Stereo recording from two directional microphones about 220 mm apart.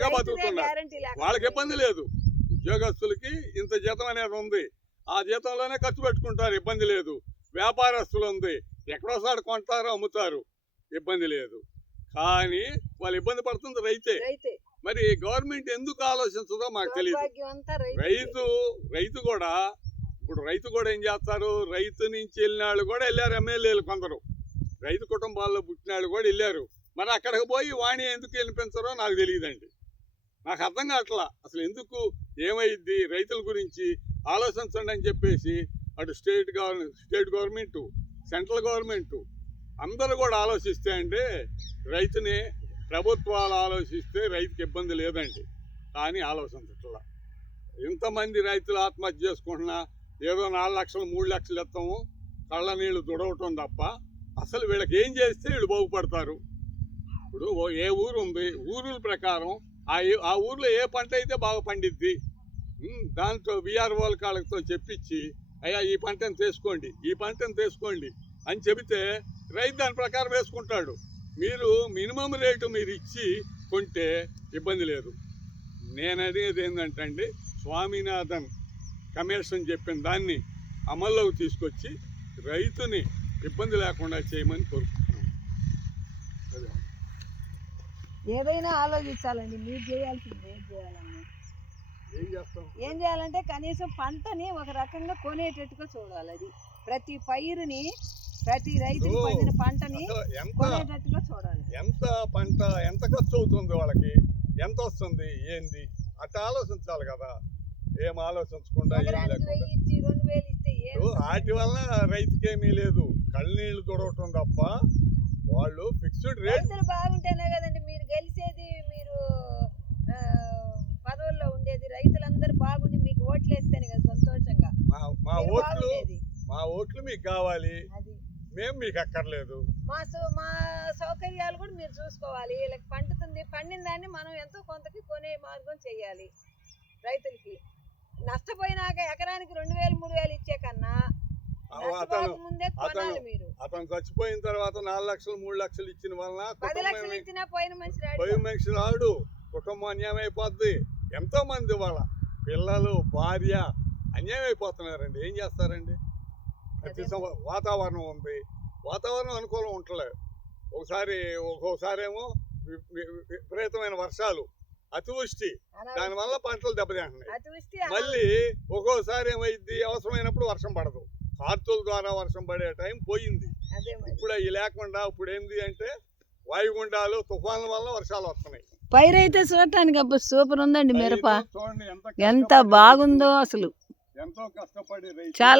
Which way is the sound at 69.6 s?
Centre (ahead or behind).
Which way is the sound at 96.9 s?
10° right (ahead or behind).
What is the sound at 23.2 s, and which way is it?
Speech, centre (ahead or behind).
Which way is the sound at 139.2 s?
5° right (ahead or behind).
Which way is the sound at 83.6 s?
Centre (ahead or behind).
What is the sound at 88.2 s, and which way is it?
Speech, 20° right (ahead or behind).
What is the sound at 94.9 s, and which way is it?
Speech, 35° right (ahead or behind).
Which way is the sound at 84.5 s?
50° right (ahead or behind).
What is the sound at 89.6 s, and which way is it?
Speech, 45° right (ahead or behind).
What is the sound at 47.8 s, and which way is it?
A man's voice, centre (ahead or behind).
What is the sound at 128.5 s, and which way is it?
Speech, centre (ahead or behind).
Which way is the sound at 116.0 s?
Centre (ahead or behind).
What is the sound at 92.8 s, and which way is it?
Speech, 10° right (ahead or behind).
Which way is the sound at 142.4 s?
5° right (ahead or behind).